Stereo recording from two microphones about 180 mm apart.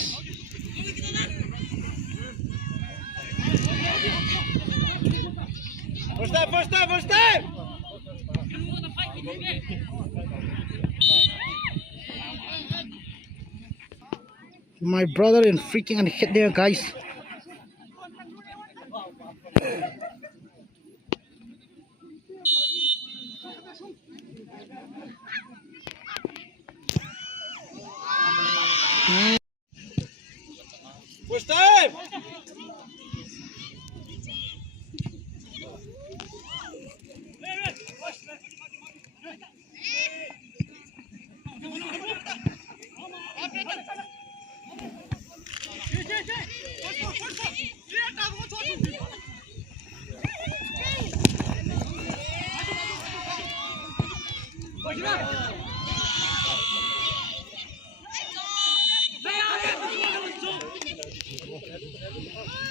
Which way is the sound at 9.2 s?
55° right (ahead or behind).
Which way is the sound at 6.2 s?
90° right.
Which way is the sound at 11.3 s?
90° right.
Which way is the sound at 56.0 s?
20° left (ahead or behind).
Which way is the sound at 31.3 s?
90° right.